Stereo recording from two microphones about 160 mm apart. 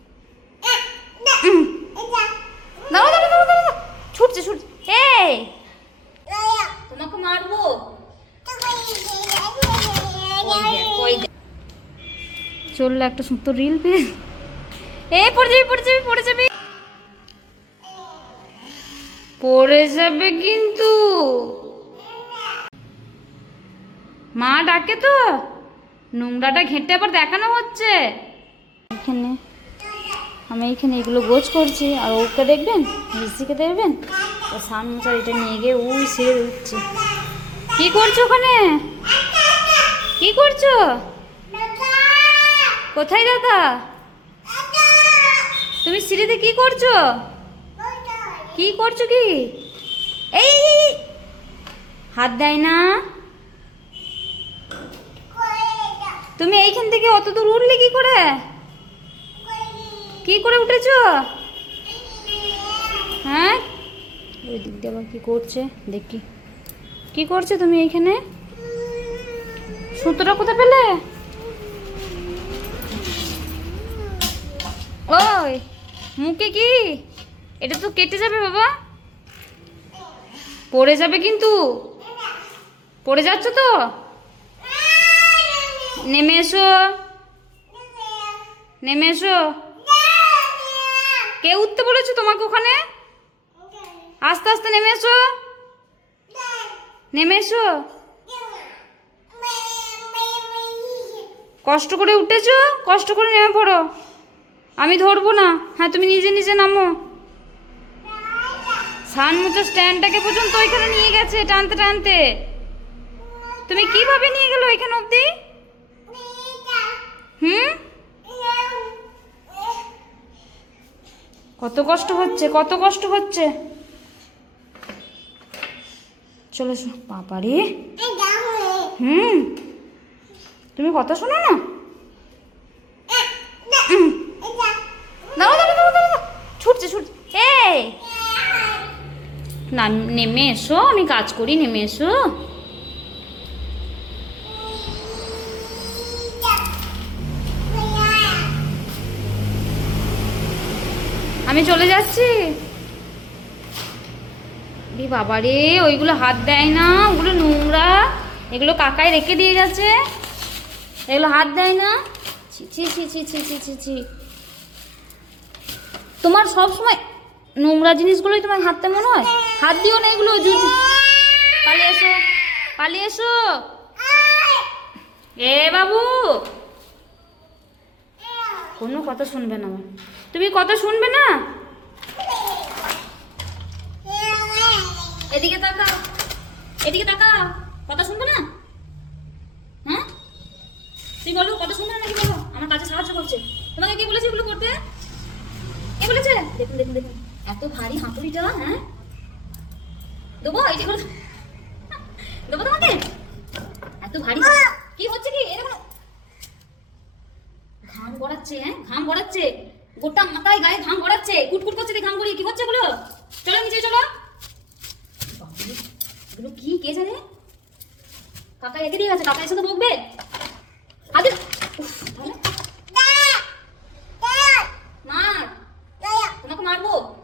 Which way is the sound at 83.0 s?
15° right (ahead or behind).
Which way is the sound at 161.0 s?
10° right (ahead or behind).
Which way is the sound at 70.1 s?
5° right (ahead or behind).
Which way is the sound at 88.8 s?
15° right (ahead or behind).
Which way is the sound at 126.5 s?
15° right (ahead or behind).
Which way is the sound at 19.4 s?
10° right (ahead or behind).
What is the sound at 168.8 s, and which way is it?
A woman's voice, 25° right (ahead or behind).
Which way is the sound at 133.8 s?
10° right (ahead or behind).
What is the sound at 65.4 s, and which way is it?
A woman's voice, 10° right (ahead or behind).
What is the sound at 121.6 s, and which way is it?
A woman's voice, 10° right (ahead or behind).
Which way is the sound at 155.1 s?
Centre (ahead or behind).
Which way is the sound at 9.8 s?
5° right (ahead or behind).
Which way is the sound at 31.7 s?
Centre (ahead or behind).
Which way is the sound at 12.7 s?
5° right (ahead or behind).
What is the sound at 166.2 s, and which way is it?
A woman's voice, 25° right (ahead or behind).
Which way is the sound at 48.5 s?
10° right (ahead or behind).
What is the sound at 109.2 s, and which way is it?
A woman's voice, 10° right (ahead or behind).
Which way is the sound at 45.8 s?
5° right (ahead or behind).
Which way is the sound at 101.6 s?
20° right (ahead or behind).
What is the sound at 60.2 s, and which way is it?
A woman's voice, 10° right (ahead or behind).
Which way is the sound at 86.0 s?
15° right (ahead or behind).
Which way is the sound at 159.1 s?
5° left (ahead or behind).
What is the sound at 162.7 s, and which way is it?
Speech, 35° right (ahead or behind).